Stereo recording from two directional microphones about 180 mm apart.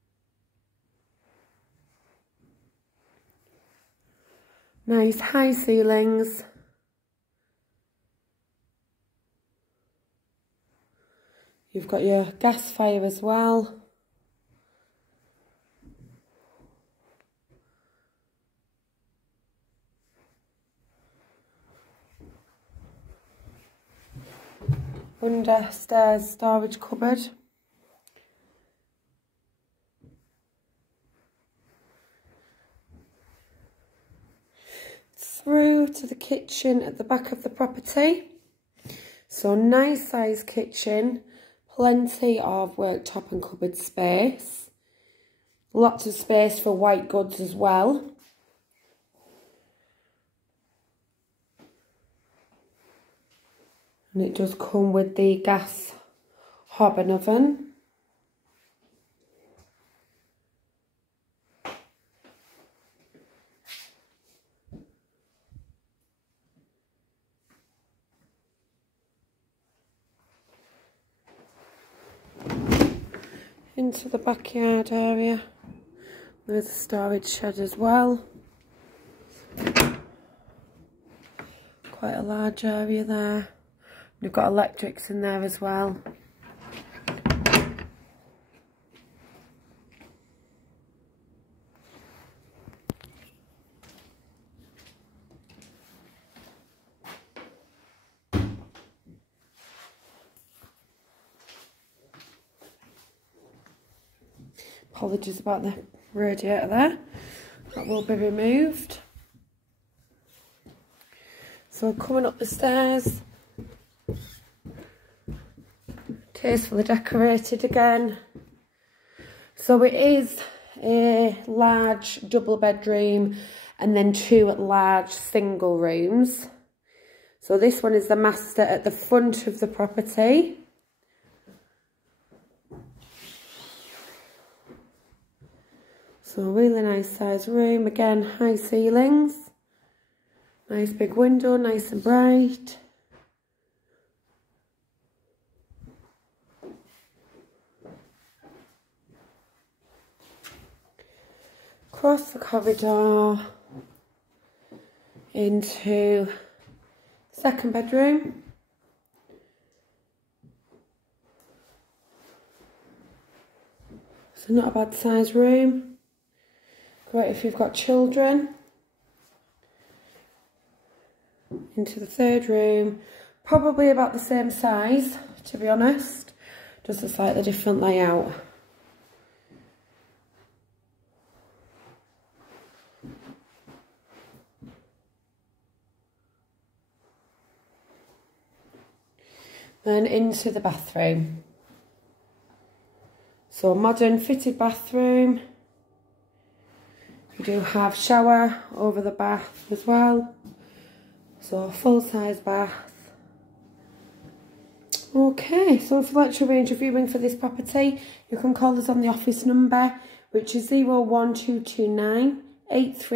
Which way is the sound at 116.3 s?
10° right (ahead or behind).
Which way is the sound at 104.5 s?
20° right (ahead or behind).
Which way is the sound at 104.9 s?
40° right (ahead or behind).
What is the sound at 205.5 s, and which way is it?
Speech, 40° right (ahead or behind).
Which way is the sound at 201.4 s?
30° right (ahead or behind).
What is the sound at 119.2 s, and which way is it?
Speech, 10° right (ahead or behind).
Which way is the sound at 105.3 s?
40° right (ahead or behind).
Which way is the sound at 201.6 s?
45° right (ahead or behind).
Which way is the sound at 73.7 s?
45° right (ahead or behind).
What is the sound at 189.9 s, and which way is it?
Speech, 25° right (ahead or behind).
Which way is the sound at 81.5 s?
40° right (ahead or behind).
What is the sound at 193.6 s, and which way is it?
Speech, 35° right (ahead or behind).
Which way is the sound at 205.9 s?
25° right (ahead or behind).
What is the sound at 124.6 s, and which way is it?
A woman's voice, 15° right (ahead or behind).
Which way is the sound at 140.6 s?
10° right (ahead or behind).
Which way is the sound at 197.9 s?
20° right (ahead or behind).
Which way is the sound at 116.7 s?
5° right (ahead or behind).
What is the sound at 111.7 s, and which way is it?
Speech, 15° right (ahead or behind).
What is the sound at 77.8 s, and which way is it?
Speech, 30° right (ahead or behind).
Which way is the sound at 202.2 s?
15° right (ahead or behind).